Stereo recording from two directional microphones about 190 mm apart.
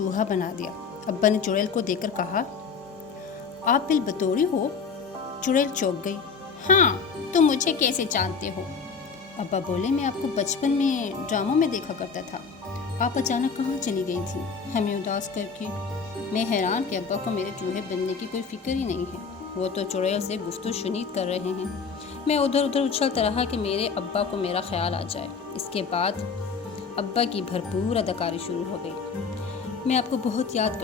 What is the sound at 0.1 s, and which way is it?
Speech, 40° left (ahead or behind).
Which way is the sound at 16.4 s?
40° left (ahead or behind).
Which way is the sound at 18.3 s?
40° left (ahead or behind).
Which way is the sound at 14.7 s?
40° left (ahead or behind).